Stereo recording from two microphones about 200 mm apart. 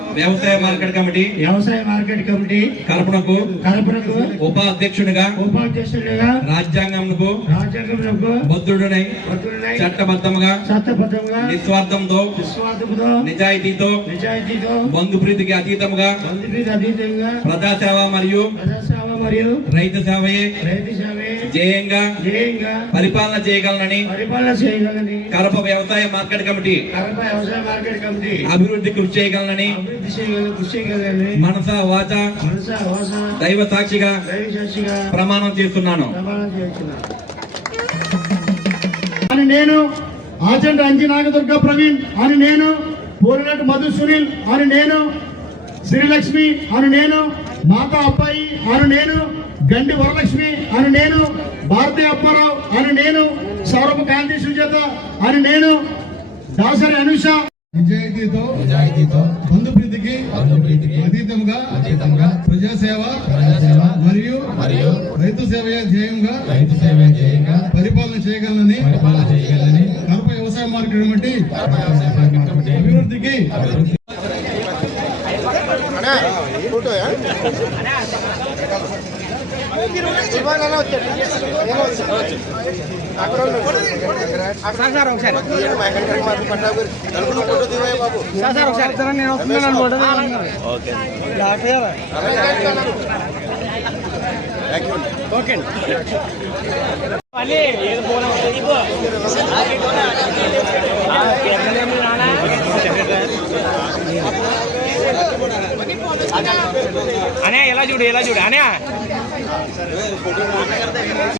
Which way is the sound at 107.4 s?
40° left (ahead or behind).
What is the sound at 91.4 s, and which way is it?
Speech, 35° left (ahead or behind).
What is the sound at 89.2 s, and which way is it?
A man's voice, 15° left (ahead or behind).